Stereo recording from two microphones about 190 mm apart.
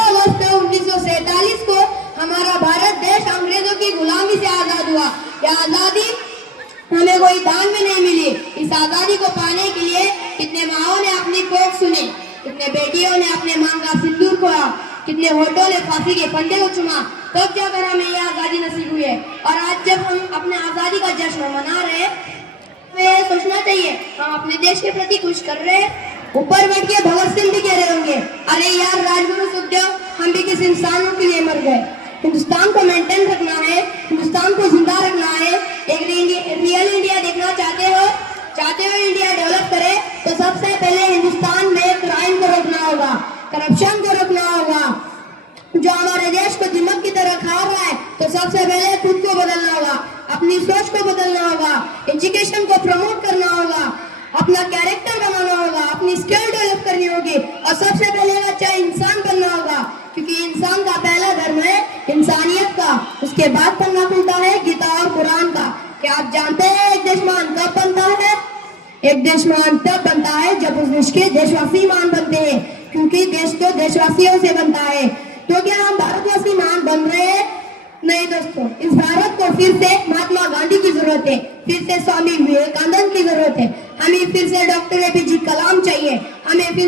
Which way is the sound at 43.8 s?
35° right (ahead or behind).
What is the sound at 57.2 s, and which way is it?
Speech, 35° right (ahead or behind).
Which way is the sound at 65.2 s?
35° right (ahead or behind).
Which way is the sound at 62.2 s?
35° right (ahead or behind).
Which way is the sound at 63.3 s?
35° right (ahead or behind).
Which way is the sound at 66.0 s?
40° right (ahead or behind).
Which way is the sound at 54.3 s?
40° right (ahead or behind).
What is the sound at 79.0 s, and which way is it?
A man's voice, 35° right (ahead or behind).